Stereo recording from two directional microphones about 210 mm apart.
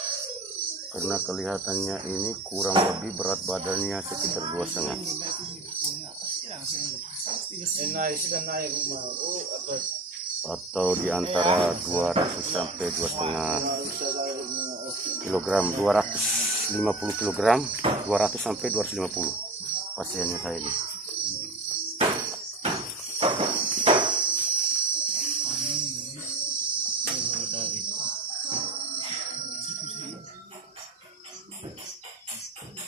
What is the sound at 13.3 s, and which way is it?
Speech, 5° right (ahead or behind).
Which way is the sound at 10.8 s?
Centre (ahead or behind).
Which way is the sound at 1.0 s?
Centre (ahead or behind).